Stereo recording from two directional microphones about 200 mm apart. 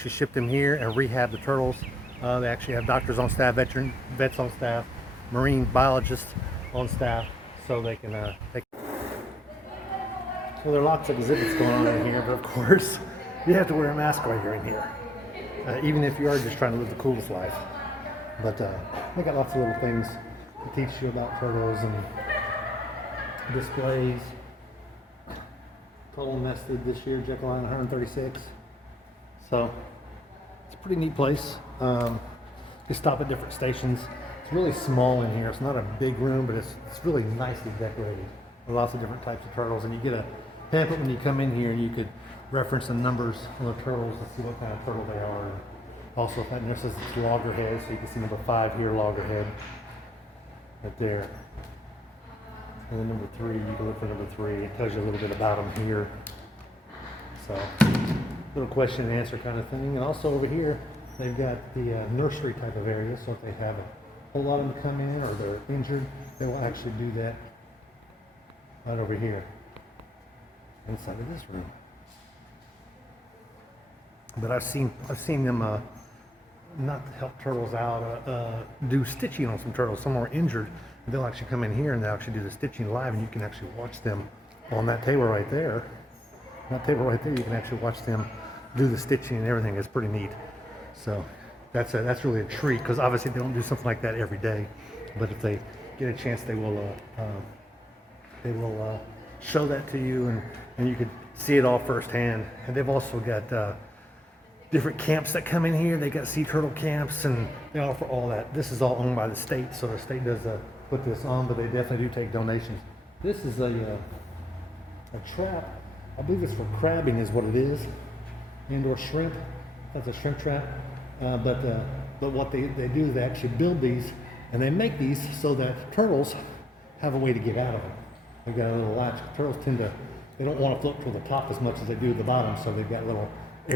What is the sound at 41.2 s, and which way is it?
Speech, 30° left (ahead or behind).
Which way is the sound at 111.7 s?
20° left (ahead or behind).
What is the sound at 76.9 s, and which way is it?
Speech, centre (ahead or behind).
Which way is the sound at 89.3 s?
5° left (ahead or behind).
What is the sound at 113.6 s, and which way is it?
Speech, 30° left (ahead or behind).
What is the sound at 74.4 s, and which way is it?
Speech, 10° left (ahead or behind).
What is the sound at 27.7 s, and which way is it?
Speech, 45° left (ahead or behind).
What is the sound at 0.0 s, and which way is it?
Speech, 15° left (ahead or behind).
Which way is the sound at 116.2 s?
40° left (ahead or behind).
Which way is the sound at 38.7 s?
25° left (ahead or behind).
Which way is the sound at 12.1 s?
15° left (ahead or behind).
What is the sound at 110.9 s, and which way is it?
Speech, 15° left (ahead or behind).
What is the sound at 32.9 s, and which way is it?
Speech, 30° left (ahead or behind).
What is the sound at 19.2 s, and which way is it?
A man's voice, 40° left (ahead or behind).